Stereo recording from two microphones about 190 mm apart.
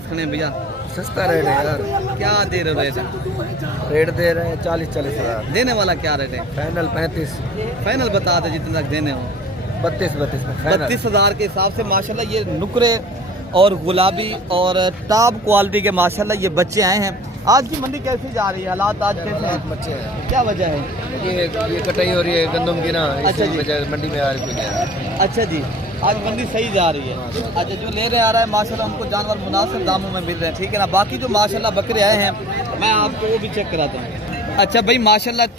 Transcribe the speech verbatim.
भैया सस्ता रेट है यार, क्या दे रहे रेट? रेट दे रहे हैं चालीस चालीस हज़ार। देने वाला क्या रेट है? फाइनल पैंतीस। फाइनल बता दे जितने तक देने हो। बत्तीस बत्तीस बत्तीस हज़ार के हिसाब से माशाल्लाह ये नुकरे और गुलाबी और टॉप क्वालिटी के माशाल्लाह ये बच्चे आए हैं। आज की मंडी कैसी जा रही है? हालात आज कैसे हैं? बच्चे हैं, क्या वजह है? ये ये कटाई हो रही है गंदम की ना, अच्छा जी मंडी में आ रही है। अच्छा जी, आज मंडी सही जा रही है। अच्छा, जो ले रहे आ रहा है माशाल्लाह हमको जानवर मुनासिब दामों में मिल रहे हैं, ठीक है ना। बाकी जो माशाल्लाह बकरे आए हैं मैं आपको वो भी चेक कराता हूँ। अच्छा भाई माशाल्लाह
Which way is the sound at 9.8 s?
5° right (ahead or behind).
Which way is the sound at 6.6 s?
Centre (ahead or behind).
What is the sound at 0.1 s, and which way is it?
Speech, 65° right (ahead or behind).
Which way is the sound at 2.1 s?
60° right (ahead or behind).